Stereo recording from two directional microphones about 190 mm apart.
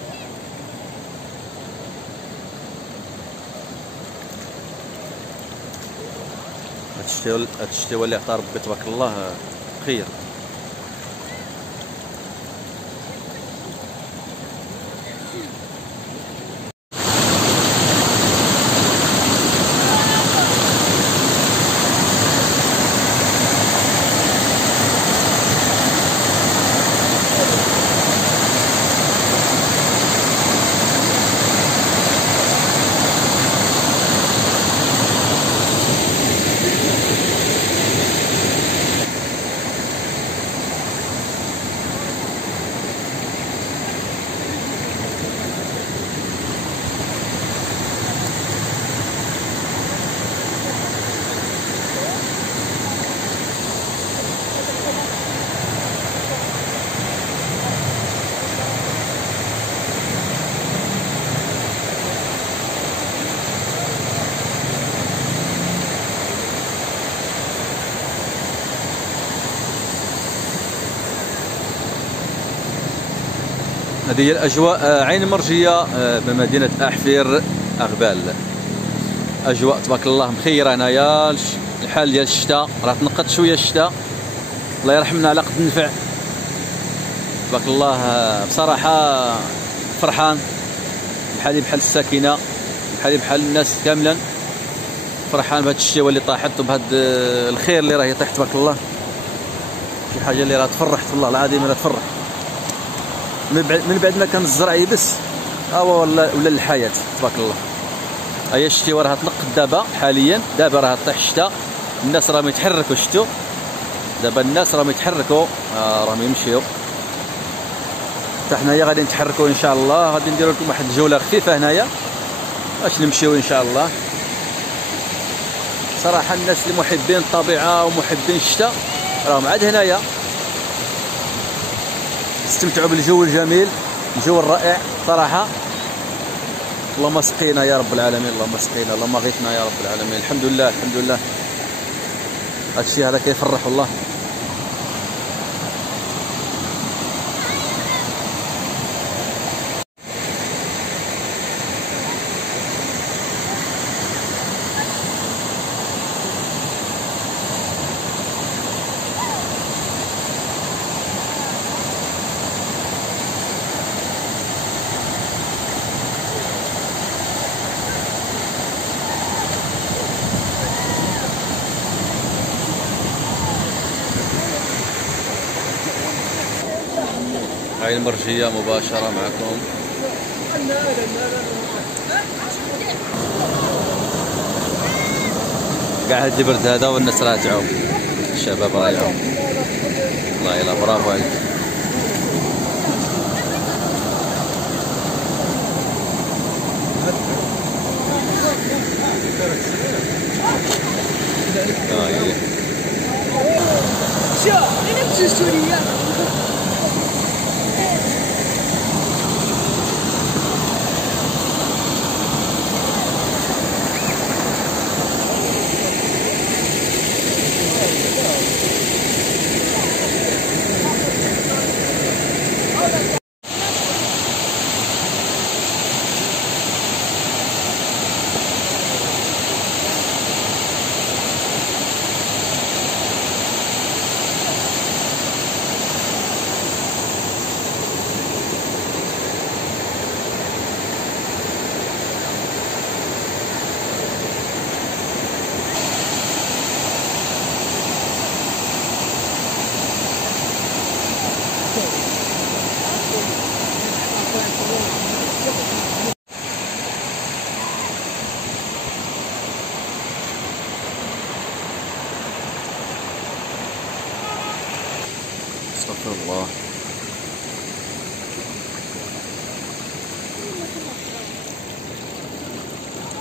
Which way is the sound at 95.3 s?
5° right (ahead or behind).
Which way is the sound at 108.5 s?
10° right (ahead or behind).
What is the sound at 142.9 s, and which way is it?
Speech, 15° right (ahead or behind).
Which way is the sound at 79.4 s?
Centre (ahead or behind).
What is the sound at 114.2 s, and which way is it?
Speech, 10° right (ahead or behind).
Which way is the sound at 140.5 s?
10° right (ahead or behind).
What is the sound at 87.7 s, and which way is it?
Speech, 5° right (ahead or behind).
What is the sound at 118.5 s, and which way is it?
Speech, 15° right (ahead or behind).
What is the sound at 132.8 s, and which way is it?
Speech, 15° right (ahead or behind).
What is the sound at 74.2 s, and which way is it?
Speech, 5° right (ahead or behind).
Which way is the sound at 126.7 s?
5° right (ahead or behind).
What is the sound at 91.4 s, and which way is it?
Speech, 10° right (ahead or behind).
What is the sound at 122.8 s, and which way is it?
Speech, 5° right (ahead or behind).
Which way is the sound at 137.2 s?
15° right (ahead or behind).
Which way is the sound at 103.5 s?
15° right (ahead or behind).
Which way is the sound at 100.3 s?
5° right (ahead or behind).